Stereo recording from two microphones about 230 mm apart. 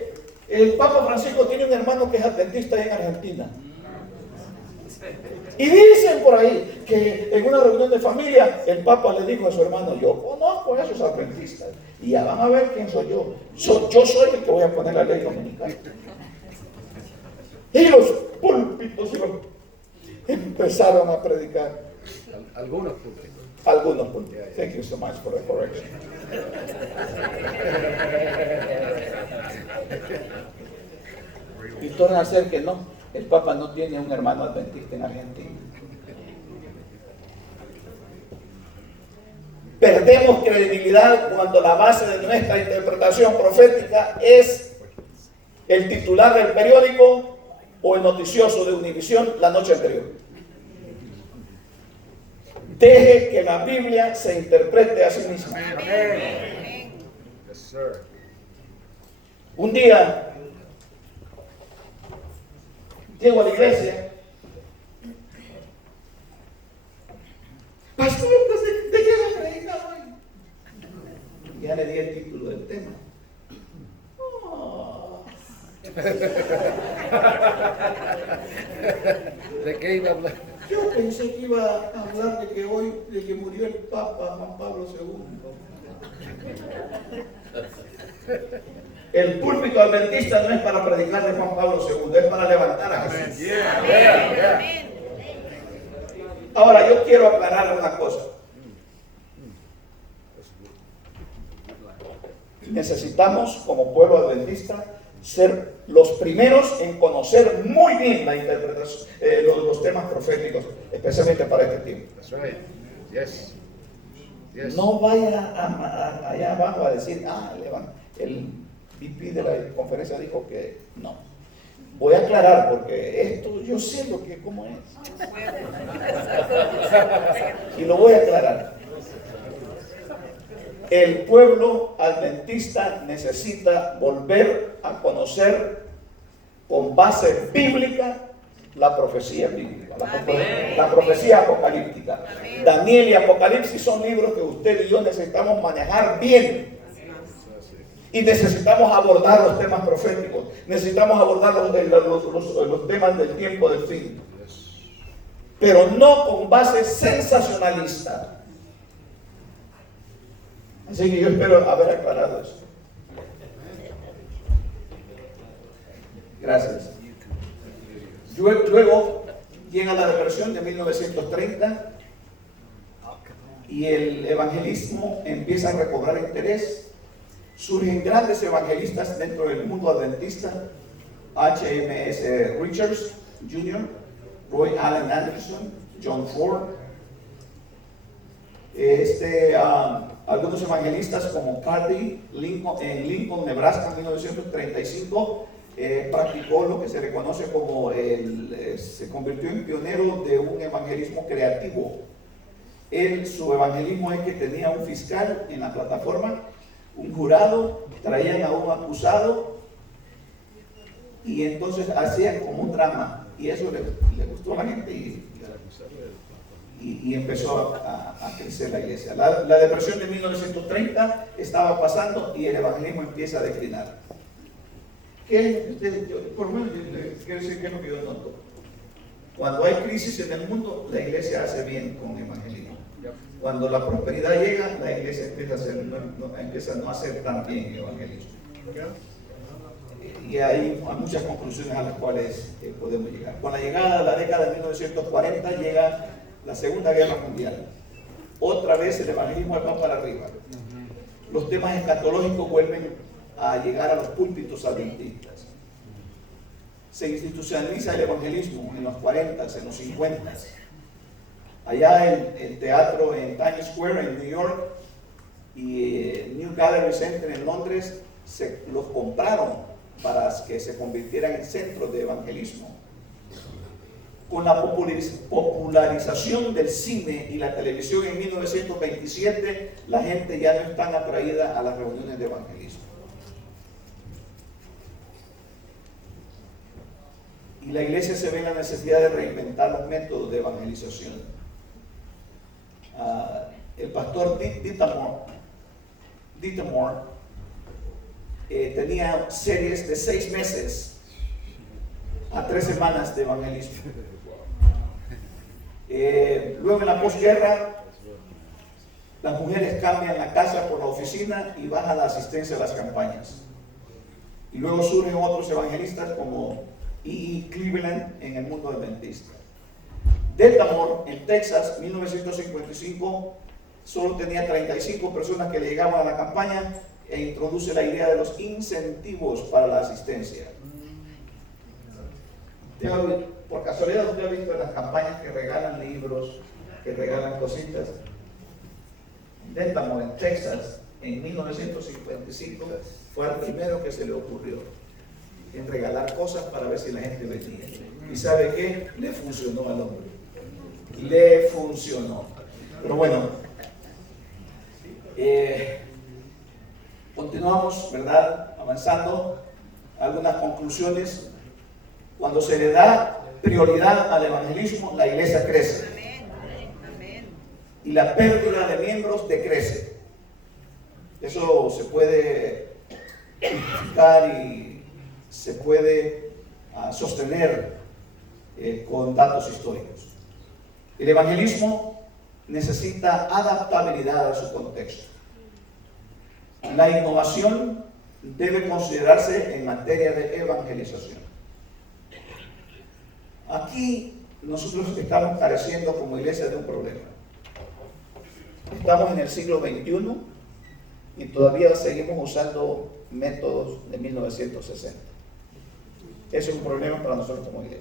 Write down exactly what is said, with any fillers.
El Papa Francisco tiene un hermano que es adventista en Argentina. Y dicen por ahí que en una reunión de familia el Papa le dijo a su hermano: yo conozco a esos adventistas y ya van a ver quién soy yo. So, yo soy el que voy a poner la ley dominical. Y los púlpitos empezaron a predicar. Algunos púlpitos. Algunos púlpitos. Thank you so much for the correction. Y torna a ser que no. El Papa no tiene un hermano adventista en Argentina. Perdemos credibilidad cuando la base de nuestra interpretación profética es el titular del periódico o el noticioso de Univisión la noche anterior. Deje que la Biblia se interprete a sí misma. Un día llego a la iglesia. Pastor, ¿de, de qué va a predicar hoy? Ya le di el título del tema. Oh. ¿De qué iba a hablar? Yo pensé que iba a hablar de que hoy, de que murió el Papa Juan Pablo segundo. El púlpito adventista no es para predicar de Juan Pablo segundo, es para levantar a Jesús. Yeah, yeah, yeah. Ahora, yo quiero aclarar una cosa. Necesitamos, como pueblo adventista, ser los primeros en conocer muy bien la interpretación, eh, los, los temas proféticos, especialmente para este tiempo. That's right. Yes. Yes. No vaya a, a, allá abajo a decir, ah, el V P de la conferencia dijo que no. Voy a aclarar porque esto yo sé lo que cómo es. Y lo voy a aclarar. El pueblo adventista necesita volver a conocer con base bíblica la profecía bíblica, la, la profecía apocalíptica. Daniel y Apocalipsis son libros que usted y yo necesitamos manejar bien. Y necesitamos abordar los temas proféticos. Necesitamos abordar los, los, los, los temas del tiempo del fin. Pero no con base sensacionalista. Así que yo espero haber aclarado eso. Gracias. Luego llega la reversión de mil novecientos treinta y el evangelismo empieza a recobrar interés. Surgen grandes evangelistas dentro del mundo adventista: H M S Richards junior, Roy Allen Anderson, John Ford. Este, um, algunos evangelistas como Carty Lincoln, en Lincoln, Nebraska, en mil novecientos treinta y cinco, eh, practicó lo que se le conoce como el, eh, se convirtió en pionero de un evangelismo creativo. Él, su evangelismo es que tenía un fiscal en la plataforma, un jurado, traían a un acusado Y entonces hacían como un drama, y eso le, le gustó a la gente, y, y, y empezó a, a, a crecer la iglesia. La, la depresión de mil novecientos treinta estaba pasando y el evangelismo empieza a declinar. ¿Qué? Yo, por lo menos quiero decir que es lo que yo noto. Cuando hay crisis en el mundo, la iglesia hace bien con el evangelismo. Cuando la prosperidad llega, la iglesia empieza a, hacer, no, no, empieza a no hacer tan bien el evangelismo. Y hay, hay muchas conclusiones a las cuales eh, podemos llegar. Con la llegada de la década de mil novecientos cuarenta llega la Segunda Guerra Mundial. Otra vez el evangelismo va para arriba. Los temas escatológicos vuelven a llegar a los púlpitos adventistas. Se institucionaliza el evangelismo en los cuarenta, en los cincuenta. Allá el, el teatro en Times Square en New York y el New Gallery Center en Londres se los compraron para que se convirtieran en centros de evangelismo. Con la popularización del cine y la televisión en mil novecientos veintisiete, la gente ya no es tan atraída a las reuniones de evangelismo. Y la iglesia se ve en la necesidad de reinventar los métodos de evangelización. Uh, el pastor Dittamore, Dittamore Eh, tenía series de seis meses a tres semanas de evangelismo. Eh, luego en la posguerra, las mujeres cambian la casa por la oficina y baja la asistencia a las campañas. Y luego surgen otros evangelistas como E E Cleveland en el mundo adventista. Dittamore en Texas, mil novecientos cincuenta y cinco, solo tenía treinta y cinco personas que le llegaban a la campaña, e introduce la idea de los incentivos para la asistencia. Por casualidad, usted ha visto en las campañas que regalan libros, que regalan cositas. Dittamore en Texas, en mil novecientos cincuenta y cinco, fue el primero que se le ocurrió en regalar cosas para ver si la gente venía. ¿Y sabe qué? Le funcionó al hombre. Le funcionó. Pero bueno, eh, continuamos, ¿verdad? Avanzando. Algunas conclusiones. Cuando se le da prioridad al evangelismo, la iglesia crece. Y la pérdida de miembros decrece. Eso se puede justificar y se puede uh, sostener eh, con datos históricos. El evangelismo necesita adaptabilidad a su contexto. La innovación debe considerarse en materia de evangelización. Aquí nosotros estamos careciendo como iglesia de un problema. Estamos en el siglo veintiuno y todavía seguimos usando métodos de mil novecientos sesenta. Eso es un problema para nosotros como iglesia.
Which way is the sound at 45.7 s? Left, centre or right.
Left.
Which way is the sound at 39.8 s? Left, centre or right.
Left.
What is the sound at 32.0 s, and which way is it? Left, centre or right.
A man's voice, left.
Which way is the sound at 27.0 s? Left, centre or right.
Right.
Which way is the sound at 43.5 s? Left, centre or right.
Left.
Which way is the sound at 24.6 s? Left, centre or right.
Left.